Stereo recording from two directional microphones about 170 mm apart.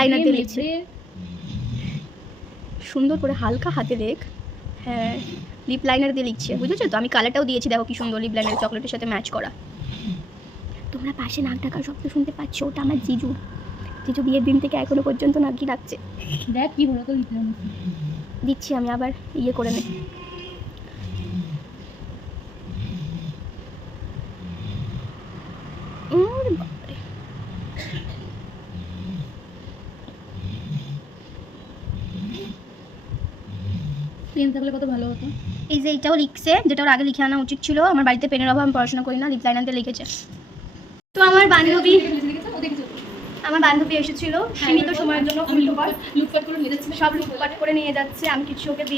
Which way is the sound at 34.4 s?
50° left (ahead or behind).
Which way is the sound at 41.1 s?
Centre (ahead or behind).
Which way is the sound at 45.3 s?
40° left (ahead or behind).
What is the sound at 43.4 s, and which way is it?
A woman's voice, centre (ahead or behind).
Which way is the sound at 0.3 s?
Centre (ahead or behind).